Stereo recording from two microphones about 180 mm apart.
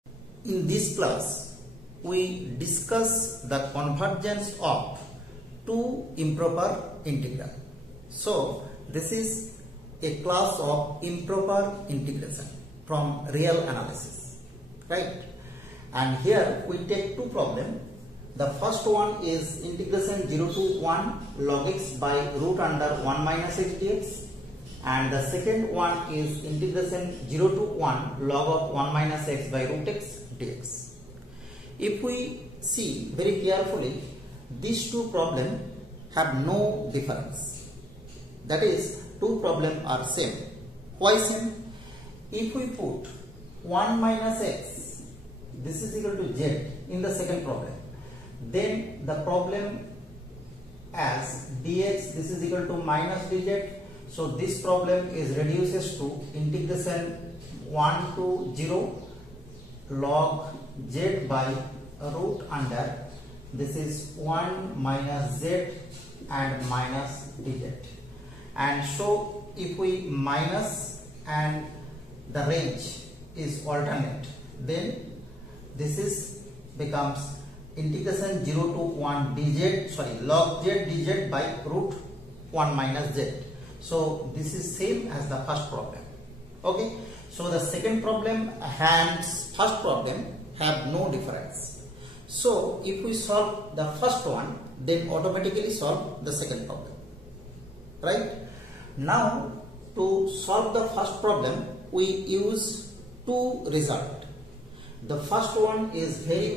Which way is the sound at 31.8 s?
10° right (ahead or behind).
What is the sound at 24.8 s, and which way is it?
Speech, 15° right (ahead or behind).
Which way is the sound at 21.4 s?
15° right (ahead or behind).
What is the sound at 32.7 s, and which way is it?
A man's voice, 25° right (ahead or behind).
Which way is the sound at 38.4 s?
20° right (ahead or behind).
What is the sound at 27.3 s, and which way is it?
A man's voice, centre (ahead or behind).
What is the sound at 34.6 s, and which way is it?
A man's voice, 20° right (ahead or behind).